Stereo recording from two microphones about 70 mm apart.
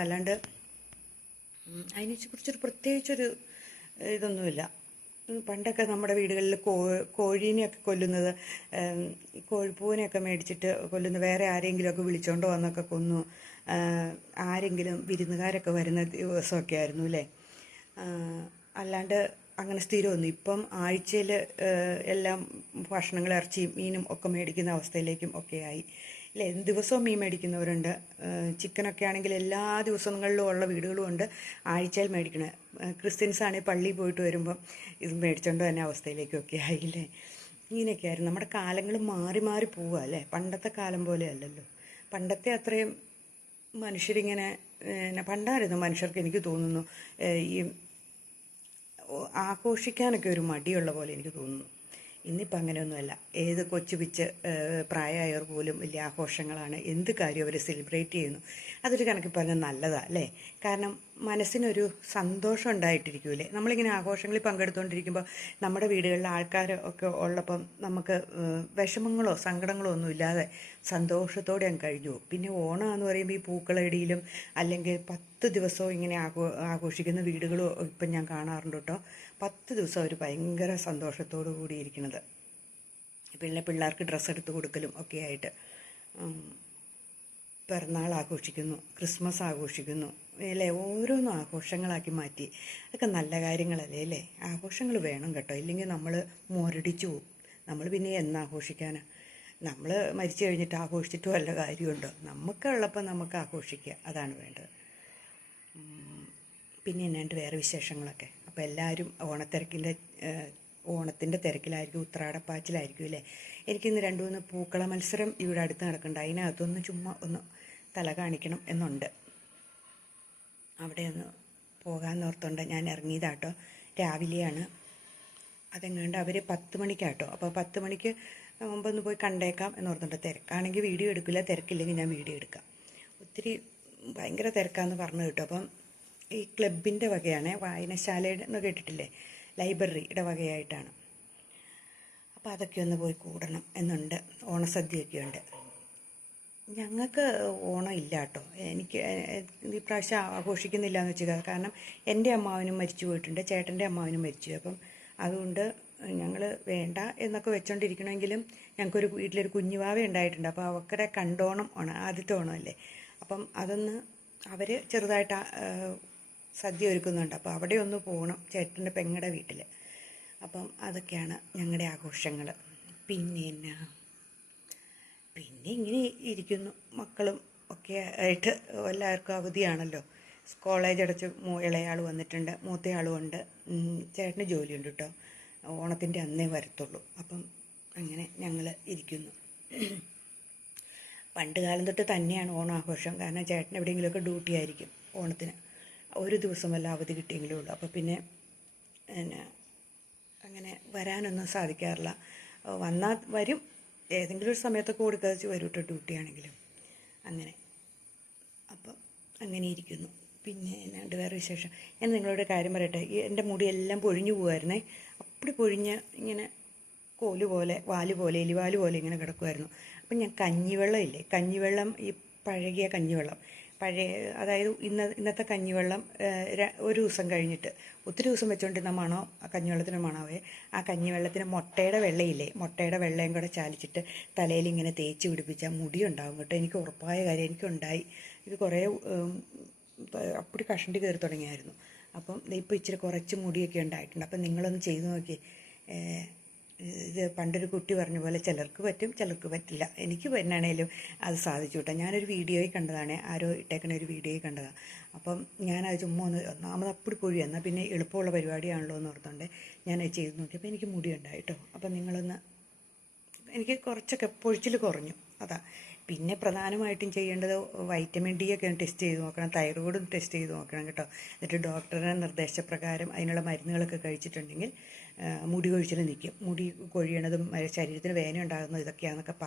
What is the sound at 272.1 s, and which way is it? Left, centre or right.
Speech, right.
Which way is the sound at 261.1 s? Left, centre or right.
Right.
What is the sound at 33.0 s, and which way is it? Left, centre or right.
Speech, right.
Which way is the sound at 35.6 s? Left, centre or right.
Right.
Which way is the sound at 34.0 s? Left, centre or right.
Right.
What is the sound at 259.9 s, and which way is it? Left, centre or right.
Speech, right.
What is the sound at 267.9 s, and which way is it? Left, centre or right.
Speech, right.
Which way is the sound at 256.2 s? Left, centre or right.
Right.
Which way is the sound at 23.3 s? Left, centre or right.
Right.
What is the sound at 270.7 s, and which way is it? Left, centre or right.
Speech, centre.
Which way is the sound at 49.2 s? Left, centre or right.
Right.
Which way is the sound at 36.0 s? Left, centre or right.
Centre.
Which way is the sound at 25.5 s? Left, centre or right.
Centre.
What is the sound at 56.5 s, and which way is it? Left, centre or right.
A woman's voice, centre.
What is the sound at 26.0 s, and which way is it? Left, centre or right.
A woman's voice, right.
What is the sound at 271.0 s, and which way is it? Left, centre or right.
Speech, right.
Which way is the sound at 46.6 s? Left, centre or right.
Right.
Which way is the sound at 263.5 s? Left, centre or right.
Right.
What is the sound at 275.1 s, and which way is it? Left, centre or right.
Speech, centre.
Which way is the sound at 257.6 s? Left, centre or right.
Right.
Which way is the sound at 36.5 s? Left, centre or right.
Right.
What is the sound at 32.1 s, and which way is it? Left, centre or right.
A woman's voice, centre.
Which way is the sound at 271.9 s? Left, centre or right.
Right.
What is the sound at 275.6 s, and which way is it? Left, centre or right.
Speech, right.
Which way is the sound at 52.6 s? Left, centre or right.
Right.